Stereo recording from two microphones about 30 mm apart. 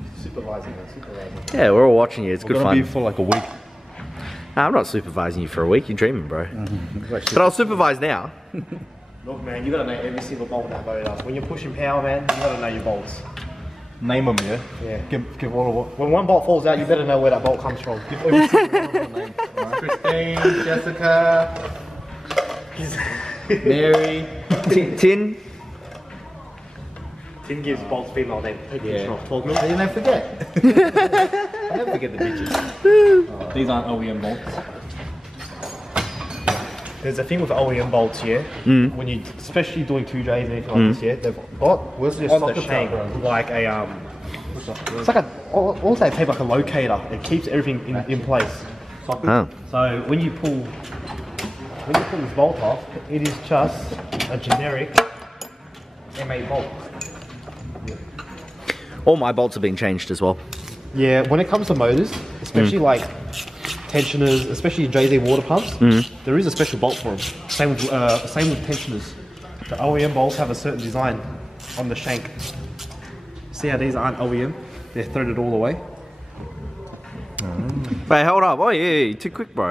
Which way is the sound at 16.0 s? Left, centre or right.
Left.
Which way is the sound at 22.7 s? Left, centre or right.
Left.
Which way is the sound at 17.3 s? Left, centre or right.
Centre.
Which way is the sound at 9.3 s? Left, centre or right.
Left.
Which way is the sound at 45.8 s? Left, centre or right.
Centre.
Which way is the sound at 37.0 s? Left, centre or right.
Centre.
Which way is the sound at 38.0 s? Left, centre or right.
Left.